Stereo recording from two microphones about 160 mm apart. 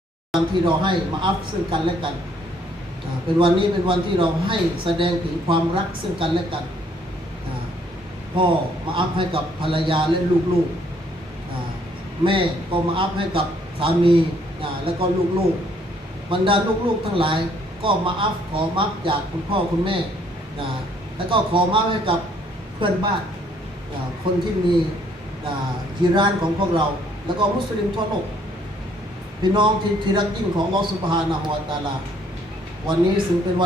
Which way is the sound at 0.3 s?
30° right (ahead or behind).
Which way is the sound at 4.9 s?
30° right (ahead or behind).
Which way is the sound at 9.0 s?
35° right (ahead or behind).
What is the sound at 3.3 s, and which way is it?
Speech, 30° right (ahead or behind).